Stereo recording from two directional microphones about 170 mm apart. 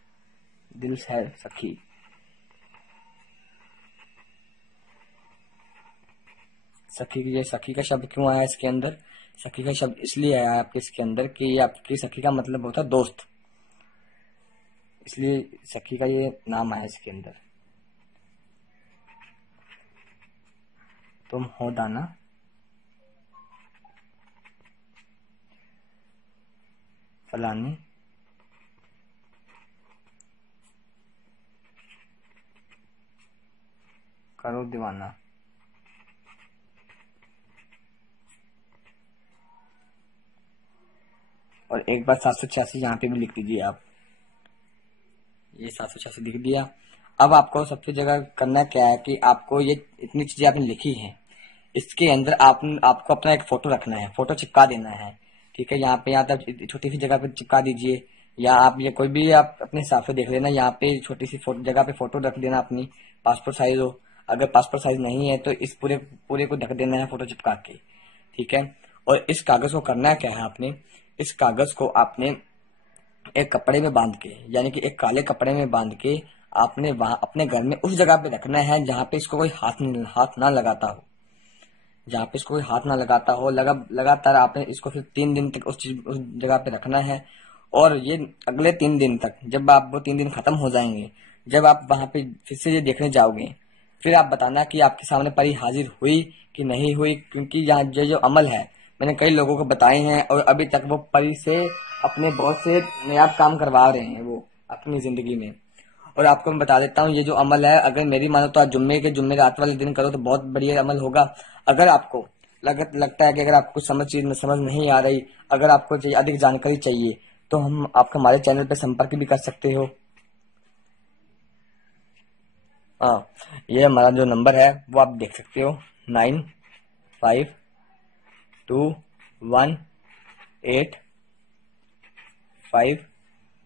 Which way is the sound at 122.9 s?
35° left (ahead or behind).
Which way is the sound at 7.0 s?
25° left (ahead or behind).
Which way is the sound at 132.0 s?
10° left (ahead or behind).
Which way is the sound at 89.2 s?
35° left (ahead or behind).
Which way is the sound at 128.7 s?
35° left (ahead or behind).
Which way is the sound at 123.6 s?
30° left (ahead or behind).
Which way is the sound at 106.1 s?
45° left (ahead or behind).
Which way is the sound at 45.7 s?
35° left (ahead or behind).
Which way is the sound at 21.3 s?
20° left (ahead or behind).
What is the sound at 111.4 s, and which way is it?
A man's voice, 35° left (ahead or behind).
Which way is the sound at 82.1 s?
30° left (ahead or behind).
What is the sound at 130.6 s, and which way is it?
A man's voice, 40° left (ahead or behind).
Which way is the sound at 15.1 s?
25° left (ahead or behind).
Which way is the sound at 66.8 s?
35° left (ahead or behind).